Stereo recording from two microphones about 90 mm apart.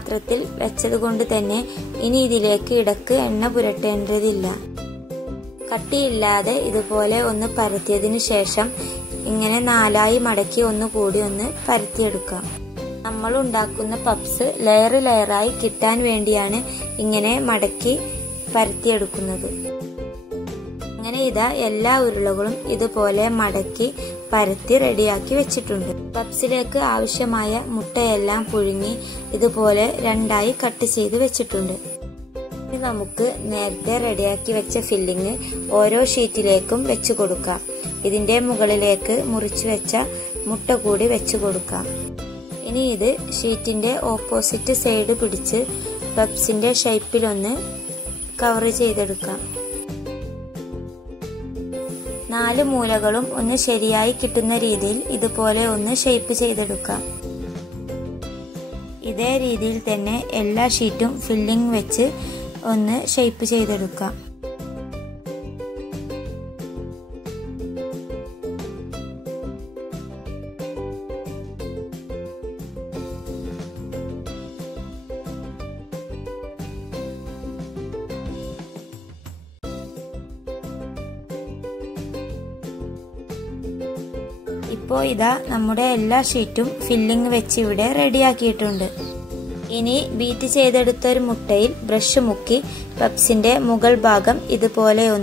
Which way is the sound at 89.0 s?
Centre (ahead or behind).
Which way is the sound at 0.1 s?
40° left (ahead or behind).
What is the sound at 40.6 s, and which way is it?
Speech, 35° left (ahead or behind).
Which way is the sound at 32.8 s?
55° left (ahead or behind).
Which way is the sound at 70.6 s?
Centre (ahead or behind).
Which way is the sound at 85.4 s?
40° left (ahead or behind).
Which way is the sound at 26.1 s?
65° left (ahead or behind).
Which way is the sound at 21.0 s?
55° left (ahead or behind).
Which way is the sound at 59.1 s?
60° left (ahead or behind).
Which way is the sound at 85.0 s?
60° left (ahead or behind).